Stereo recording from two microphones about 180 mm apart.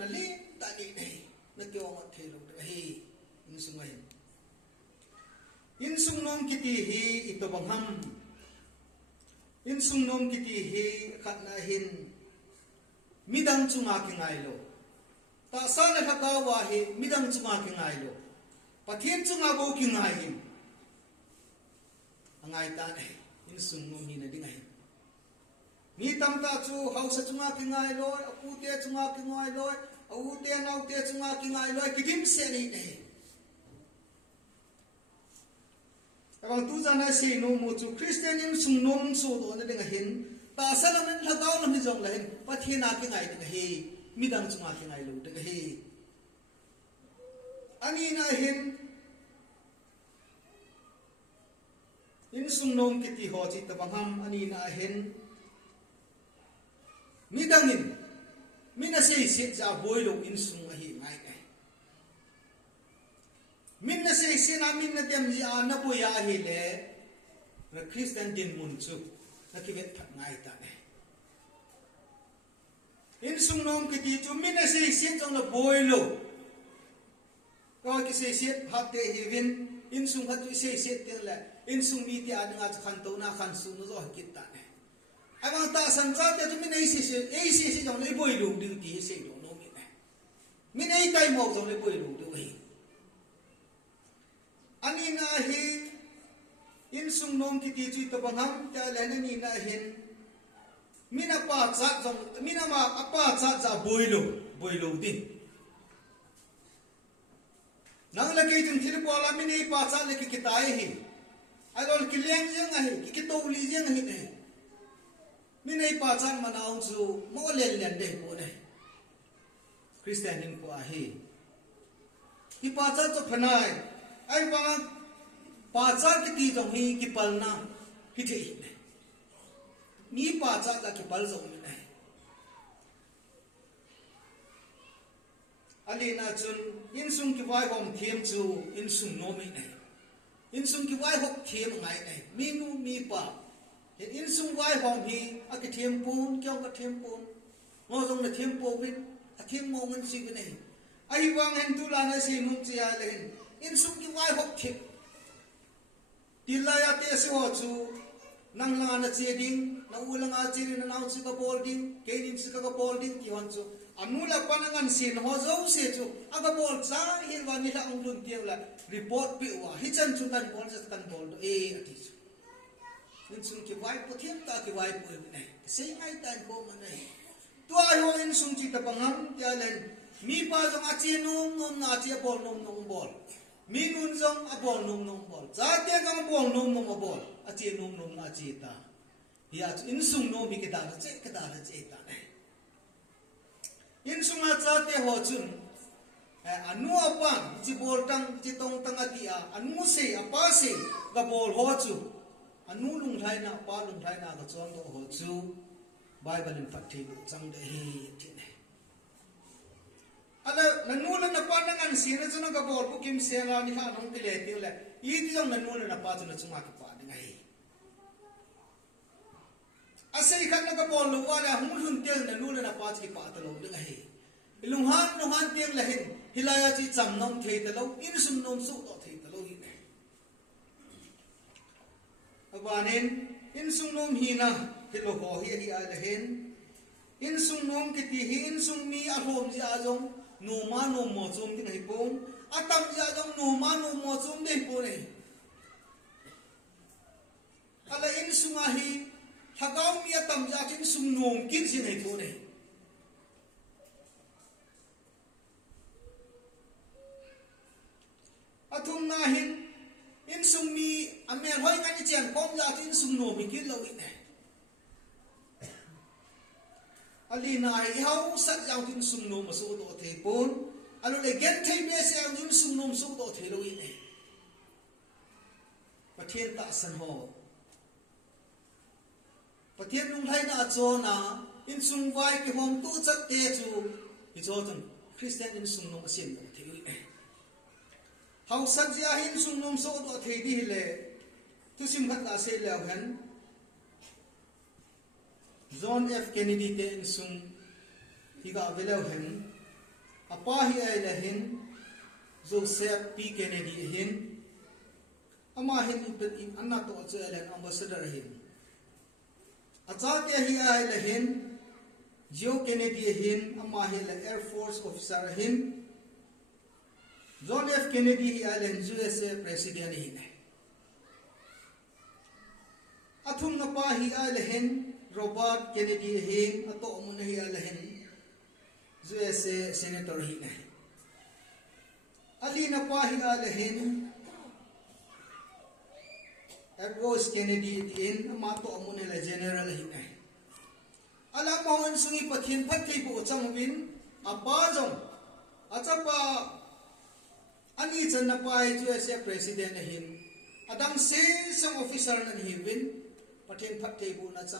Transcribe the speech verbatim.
le tani nei na kyo ma thelok rahi insungay insung nom kiti hi ito bangham insung nom kiti hi khatna hin midang chunga kingailo ta sana khatawa hi midang chunga kingailo pathian chunga bo kingai hin angai ta nei insung nom hi na dingai ni tamta chu hausa chunga kingai loi apute chunga kingai loi aute naute chunga kingai loi kitim se ni nei abang tu jana se no mu chu christian in sung nom so do na ding hin ta salam in lagaw na mi jong la hin pathina kingai ding he midang chunga kingai lo ding he ani na hin in sung nom kiti ho chi ta bangham ani na hin midangin mina sei sit ja boilo in sung hi ngai ngai minna sei sina minna dem ji ana boya hi le na christian din mun chu na kivet thak ngai ta ne in sung nom ki ti chu minna sei sit jong la boilo ko ki sei sit phak te hi win in sung khat chu sei sit te la in sung mi ti adanga khan to na khan su no zo ki ta ne abang ta san cha te min ai si si ai si si jong le boi lu ding ti se do no mi ne min ai tai mo jong le boi lu du hi ani na hi in sung nom ki ti chu to bangham ta le ni na hin mina pa cha jong mina ma apa cha cha boi lu boi lu din nang la ke jing thil ko la min ai pa cha le ki kitai hi ai lol ki leng jeng hi ki ki to li jeng hi ne minai pa chan manau chu mo len len de ko dai christian in ko a hi ki pa cha chu phanai ai ba pa cha ki ti jong hi ki palna hi the hi ni pa cha ka ki pal jong ni ali na chun in sung ki wai hom thiam chu in sung no mi nei in sung ki wai hok thiam ngai nei mi nu mi pa in sung wai hom hi a ki thiam pun kyong ka thiam pun ngo jong na thiam po win a thiam mo ngan si bi nei ai wang hen tu la na si nu chia len in sung ki wai hok thip tilaya te se ho chu nang la na che ding na ulang a che na nau chi ka bol ding ke nin chi ka bol ding ki hon chu anula panangan sin ho zo se chu aga bol cha hin wa ni la ang lun tiang la report pi wa hi chan chu tan bol sa tan bol e ati chu in sung ki wai po thiam ta ki wai po nei sei ngai tan ko ma nei tu ai ho in sung chi ta bangham tia len mi pa jong a chi num num na chi bol num num bol mi nun jong a bol num num bol za te jong bol num num bol a chi num num na chi ta ya in sung no mi ke da che ke da che ta nei in sunga cha te ho chun anu apan chi bol tang chi tong tang atia anu se apa se ga bol ho chu anu lung thai na pa lung thai na ga chon do ho chu bible in phathi chang de hi thine ala nanu la na pa na ngan si na chuna ga bol ku kim se la ni kha nong ke le ti le i ti jong nanu la na pa chuna chunga ki pa de ngai asai khan na ga bol lu wa la hum hun te nanu la na pa chi pa ta lo de ngai lung han lung han tiang la hin hilaya chi cham nom thei ta lo in sum nom su to thei ta lo hi agwanin in sum nom hi na hilo ho hi hi a la hin in sum nom ki ti hi in sum mi a rom ji a jong no ma no mo chom ti ngai pom atam ji a jong no ma no mo chom dei po nei ala in sum a hi thagau mi atam ja chin sum nom kin si ngai po nei athum na hin in sum mi ame hoi ngani chen kom ja tin sum no mi kin lo in ali na ai hau sat jang tin sum no ma so do the pon alu le gen thai me se ang tin sum no so do the lo in pathian ta san ho pathian lung thai na cho na in sum vai ki hom tu chat te chu hi cho chung Christian in sum no asin do the lo in how sajia hin sum nom so do thei di le tu sim khat la se le han John F Kennedy te in sum higa velo han apa hi ai le hin Joseph P Kennedy hin ama hin in anna to che le ambassador hin acha te hi ai le hin Joe Kennedy hin ama hi le Air Force officer hin John F Kennedy hi island U S A president hi ne athum na pa hi island Robert Kennedy hi ato mun hi island U S A senator hi ne ali na pa hi island Edward Kennedy in amato mun la general hi ne ala maun sungi pathin phathi bo changwin apa jong achapa ani chan na pai U S A president hin adam se some officer na hi win pathin phathi bu na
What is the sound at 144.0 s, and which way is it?
A man's voice, 35° left (ahead or behind).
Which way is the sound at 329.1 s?
35° left (ahead or behind).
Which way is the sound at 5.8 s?
35° left (ahead or behind).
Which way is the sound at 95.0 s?
35° left (ahead or behind).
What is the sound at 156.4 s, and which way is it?
A man's voice, 35° left (ahead or behind).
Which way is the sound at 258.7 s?
35° left (ahead or behind).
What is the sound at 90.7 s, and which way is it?
A man's voice, 35° left (ahead or behind).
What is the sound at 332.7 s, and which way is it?
A man's voice, 35° left (ahead or behind).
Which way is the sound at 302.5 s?
35° left (ahead or behind).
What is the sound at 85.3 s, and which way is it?
A man's voice, 35° left (ahead or behind).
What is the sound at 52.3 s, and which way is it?
A man's voice, 35° left (ahead or behind).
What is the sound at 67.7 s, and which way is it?
A man's voice, 35° left (ahead or behind).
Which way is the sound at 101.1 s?
35° left (ahead or behind).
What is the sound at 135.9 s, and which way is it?
A man's voice, 35° left (ahead or behind).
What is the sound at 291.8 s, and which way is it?
A man's voice, 35° left (ahead or behind).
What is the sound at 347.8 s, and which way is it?
A man's voice, 35° left (ahead or behind).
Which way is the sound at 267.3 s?
35° left (ahead or behind).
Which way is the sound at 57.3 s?
35° left (ahead or behind).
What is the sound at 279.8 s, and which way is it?
A man's voice, 35° left (ahead or behind).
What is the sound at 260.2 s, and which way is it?
A man's voice, 35° left (ahead or behind).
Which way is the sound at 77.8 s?
35° left (ahead or behind).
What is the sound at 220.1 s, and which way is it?
A man's voice, 35° left (ahead or behind).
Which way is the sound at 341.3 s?
35° left (ahead or behind).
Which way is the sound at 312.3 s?
35° left (ahead or behind).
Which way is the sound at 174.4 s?
35° left (ahead or behind).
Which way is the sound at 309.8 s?
35° left (ahead or behind).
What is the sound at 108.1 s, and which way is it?
A man's voice, 35° left (ahead or behind).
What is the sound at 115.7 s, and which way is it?
A man's voice, 35° left (ahead or behind).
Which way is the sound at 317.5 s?
35° left (ahead or behind).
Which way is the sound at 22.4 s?
35° left (ahead or behind).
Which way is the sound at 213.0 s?
35° left (ahead or behind).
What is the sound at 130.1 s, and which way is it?
A man's voice, 35° left (ahead or behind).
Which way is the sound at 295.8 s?
35° left (ahead or behind).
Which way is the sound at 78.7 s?
35° left (ahead or behind).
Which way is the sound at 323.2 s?
35° left (ahead or behind).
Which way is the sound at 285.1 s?
30° left (ahead or behind).